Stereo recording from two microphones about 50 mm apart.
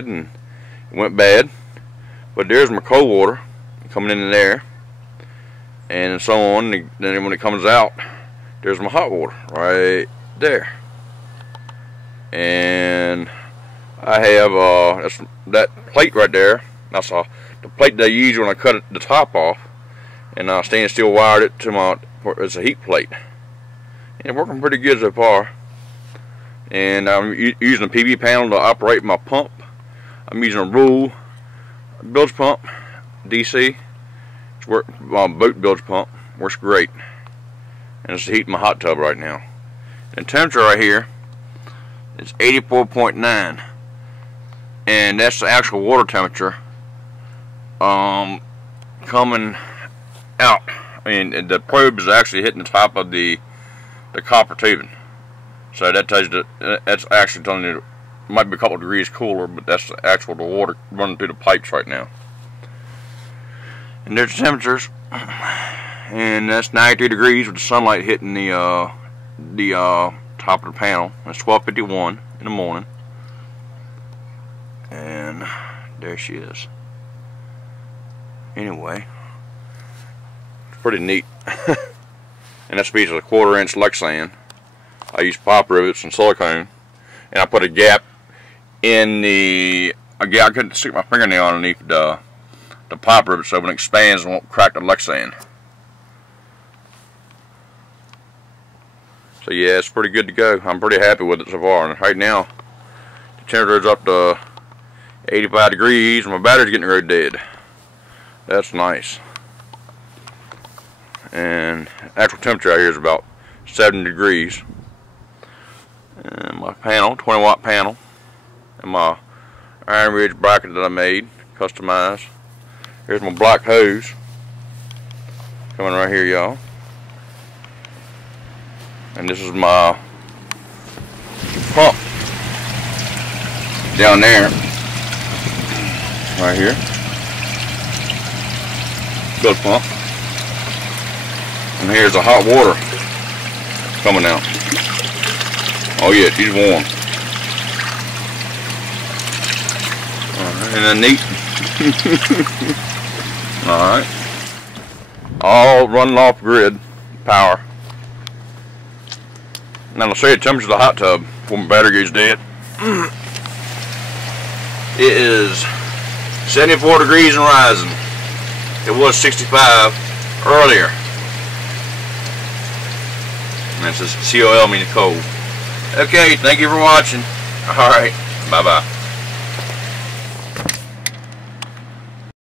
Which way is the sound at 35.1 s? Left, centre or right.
Left.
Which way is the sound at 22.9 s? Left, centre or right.
Centre.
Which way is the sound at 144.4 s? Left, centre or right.
Centre.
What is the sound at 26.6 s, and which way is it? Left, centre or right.
Speech, centre.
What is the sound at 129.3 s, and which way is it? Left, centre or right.
Speech, centre.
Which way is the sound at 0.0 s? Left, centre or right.
Centre.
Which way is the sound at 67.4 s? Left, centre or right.
Left.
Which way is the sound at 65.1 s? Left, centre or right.
Left.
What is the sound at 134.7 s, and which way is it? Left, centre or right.
Pour, centre.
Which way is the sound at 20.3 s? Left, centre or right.
Left.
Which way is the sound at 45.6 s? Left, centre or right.
Centre.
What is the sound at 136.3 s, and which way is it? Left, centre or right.
Speech, centre.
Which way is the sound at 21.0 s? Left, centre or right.
Centre.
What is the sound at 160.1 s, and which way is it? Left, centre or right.
Speech, centre.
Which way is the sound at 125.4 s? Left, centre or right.
Centre.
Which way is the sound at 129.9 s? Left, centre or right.
Left.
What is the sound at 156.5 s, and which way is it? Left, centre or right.
Speech, left.